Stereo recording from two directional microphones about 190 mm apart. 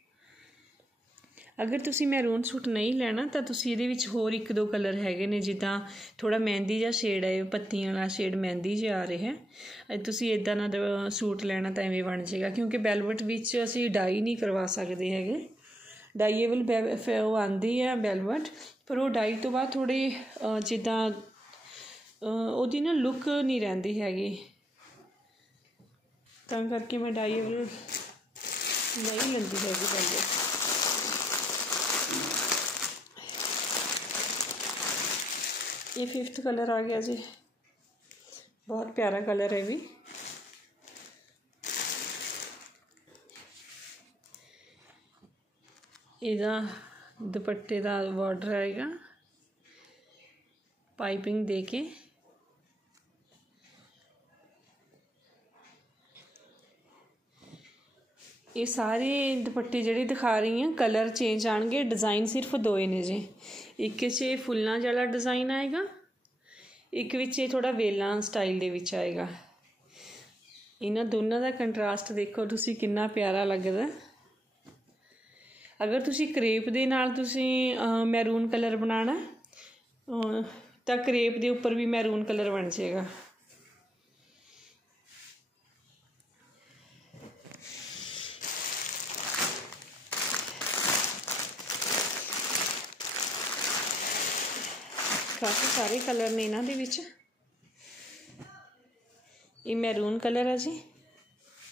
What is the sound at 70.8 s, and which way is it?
A woman's voice, centre (ahead or behind).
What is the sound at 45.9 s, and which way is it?
A woman's voice, 5° right (ahead or behind).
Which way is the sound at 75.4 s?
5° right (ahead or behind).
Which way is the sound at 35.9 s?
25° left (ahead or behind).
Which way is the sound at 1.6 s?
10° right (ahead or behind).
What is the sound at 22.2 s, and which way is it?
Speech, 5° right (ahead or behind).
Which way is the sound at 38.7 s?
15° left (ahead or behind).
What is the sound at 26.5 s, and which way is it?
Speech, 30° left (ahead or behind).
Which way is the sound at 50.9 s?
5° right (ahead or behind).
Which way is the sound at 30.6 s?
20° left (ahead or behind).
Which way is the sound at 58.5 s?
5° right (ahead or behind).